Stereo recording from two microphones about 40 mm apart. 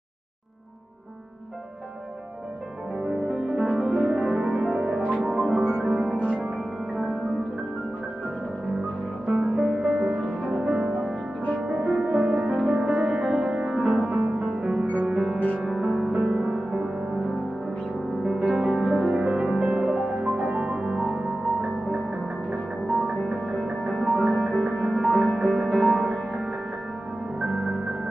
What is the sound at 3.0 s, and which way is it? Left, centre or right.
Music, right.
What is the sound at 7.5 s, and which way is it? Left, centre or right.
Music, centre.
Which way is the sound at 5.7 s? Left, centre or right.
Centre.